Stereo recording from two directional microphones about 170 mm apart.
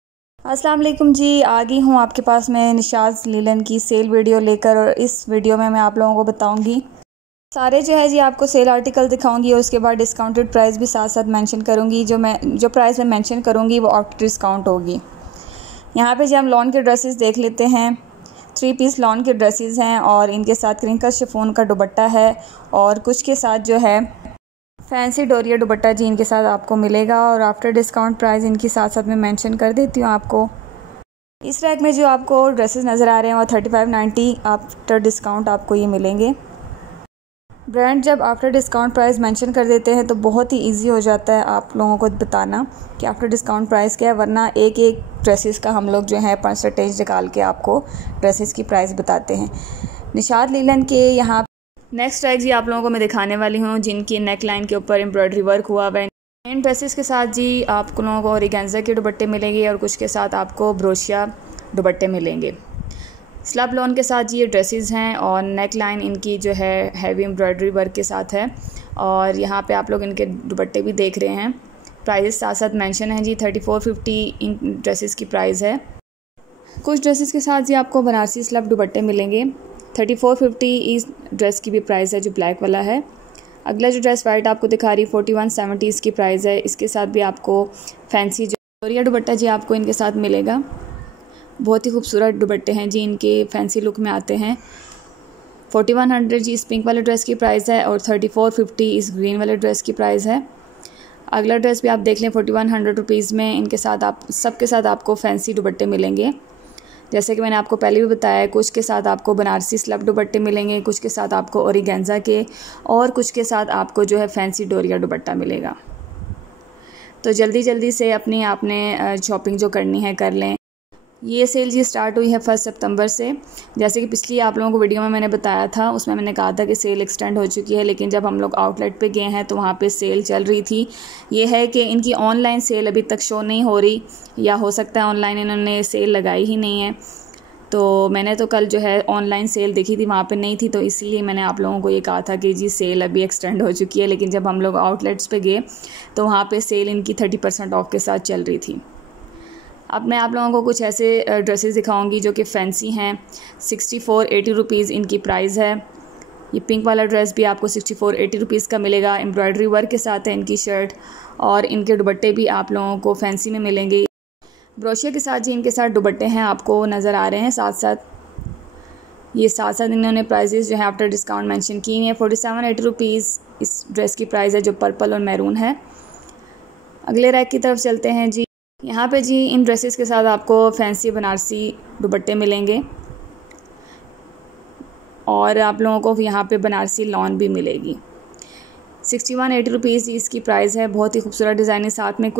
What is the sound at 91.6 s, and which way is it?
Speech, 25° right (ahead or behind).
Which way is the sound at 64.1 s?
20° right (ahead or behind).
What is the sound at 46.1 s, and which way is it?
A woman's voice, 20° right (ahead or behind).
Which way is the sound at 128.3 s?
25° right (ahead or behind).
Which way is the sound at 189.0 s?
20° right (ahead or behind).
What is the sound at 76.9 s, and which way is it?
A woman's voice, 25° right (ahead or behind).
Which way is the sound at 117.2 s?
20° right (ahead or behind).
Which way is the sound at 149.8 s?
25° right (ahead or behind).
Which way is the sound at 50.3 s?
25° right (ahead or behind).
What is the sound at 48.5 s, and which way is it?
A woman's voice, 25° right (ahead or behind).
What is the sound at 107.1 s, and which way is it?
Speech, 25° right (ahead or behind).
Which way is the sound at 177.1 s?
20° right (ahead or behind).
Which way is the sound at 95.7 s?
25° right (ahead or behind).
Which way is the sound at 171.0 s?
20° right (ahead or behind).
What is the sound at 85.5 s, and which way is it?
Speech, 20° right (ahead or behind).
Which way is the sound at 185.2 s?
15° right (ahead or behind).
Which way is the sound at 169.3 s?
20° right (ahead or behind).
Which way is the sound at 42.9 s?
30° right (ahead or behind).